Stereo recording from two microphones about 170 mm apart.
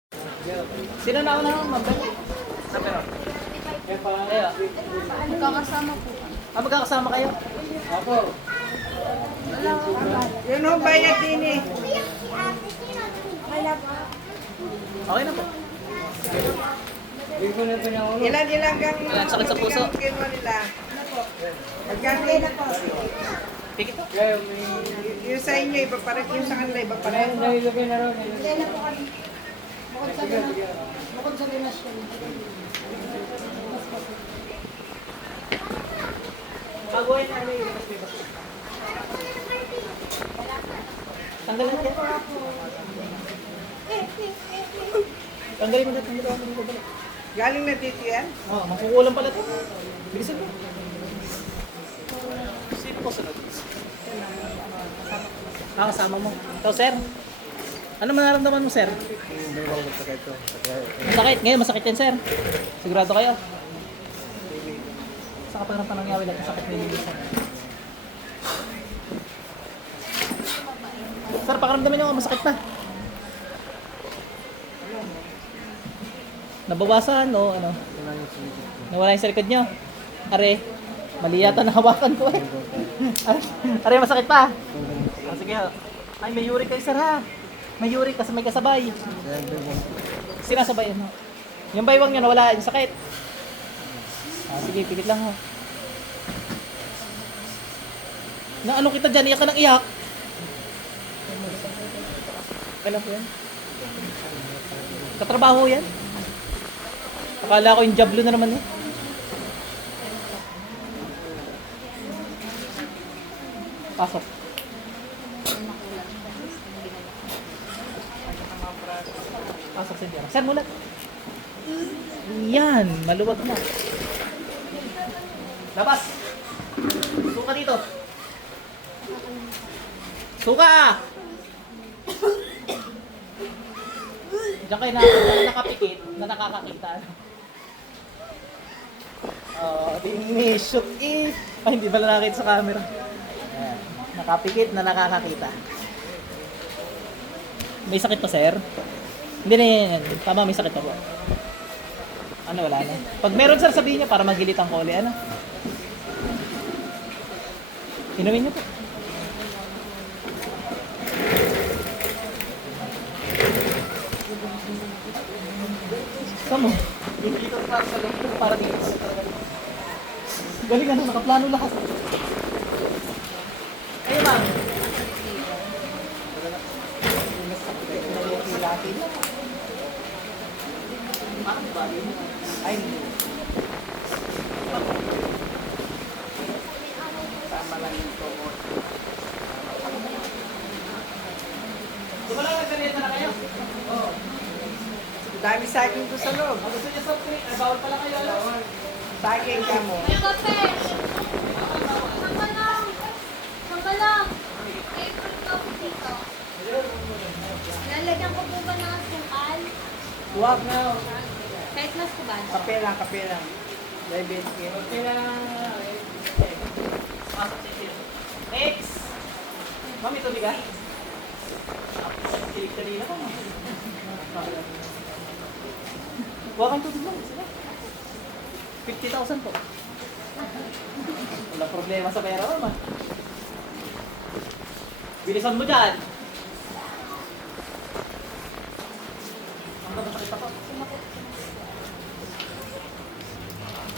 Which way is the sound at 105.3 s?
35° right (ahead or behind).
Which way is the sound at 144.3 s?
20° right (ahead or behind).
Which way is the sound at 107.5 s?
40° right (ahead or behind).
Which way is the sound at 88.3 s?
30° right (ahead or behind).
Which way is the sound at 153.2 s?
40° right (ahead or behind).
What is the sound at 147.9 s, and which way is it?
Speech, 35° right (ahead or behind).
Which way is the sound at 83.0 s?
25° right (ahead or behind).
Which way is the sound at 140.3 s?
25° right (ahead or behind).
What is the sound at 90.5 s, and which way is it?
Speech, 30° right (ahead or behind).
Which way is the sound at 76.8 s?
35° right (ahead or behind).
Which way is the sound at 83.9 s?
5° right (ahead or behind).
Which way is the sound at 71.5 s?
30° right (ahead or behind).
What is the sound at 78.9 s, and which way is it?
A man's voice, 40° right (ahead or behind).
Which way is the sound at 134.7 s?
25° right (ahead or behind).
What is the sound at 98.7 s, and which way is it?
Speech, 35° right (ahead or behind).